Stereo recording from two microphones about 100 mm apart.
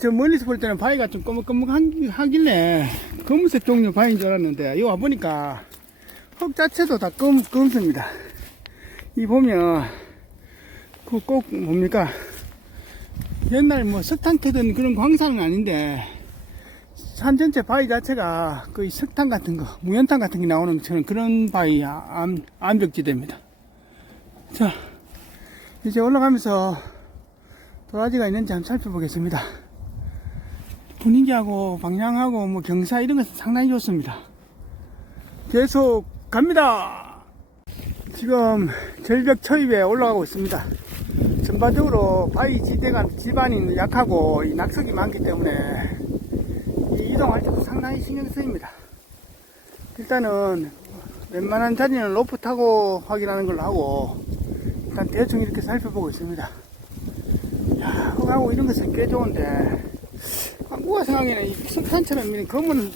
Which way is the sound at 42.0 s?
30° right (ahead or behind).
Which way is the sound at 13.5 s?
50° right (ahead or behind).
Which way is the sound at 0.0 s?
35° right (ahead or behind).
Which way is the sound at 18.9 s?
45° right (ahead or behind).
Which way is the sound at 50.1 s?
30° right (ahead or behind).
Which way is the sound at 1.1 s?
85° right.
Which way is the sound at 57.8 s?
45° right (ahead or behind).